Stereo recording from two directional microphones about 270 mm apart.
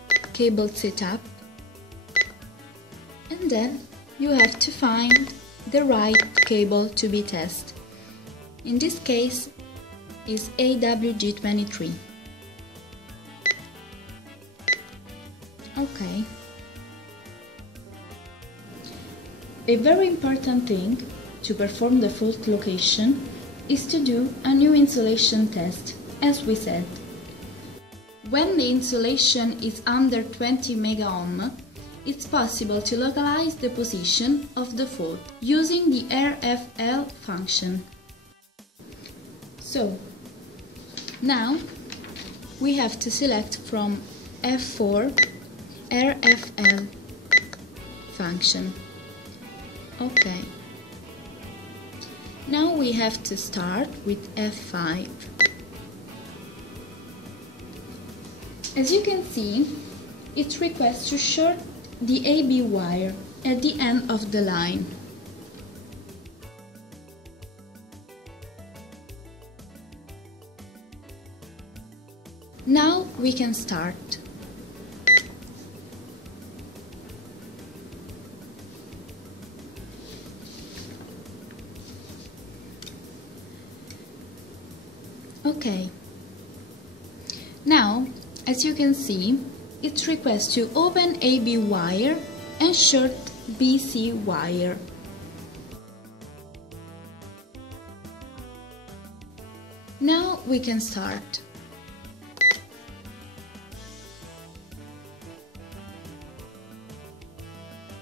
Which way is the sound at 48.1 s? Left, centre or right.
Left.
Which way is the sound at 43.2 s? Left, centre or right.
Left.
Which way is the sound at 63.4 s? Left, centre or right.
Left.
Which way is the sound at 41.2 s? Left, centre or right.
Left.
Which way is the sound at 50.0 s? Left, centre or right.
Left.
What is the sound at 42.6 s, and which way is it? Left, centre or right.
A woman's voice, left.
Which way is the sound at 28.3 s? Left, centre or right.
Left.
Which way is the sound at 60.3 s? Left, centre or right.
Left.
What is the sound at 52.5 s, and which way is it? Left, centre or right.
A woman's voice, left.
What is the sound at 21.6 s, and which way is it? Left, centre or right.
A woman's voice, left.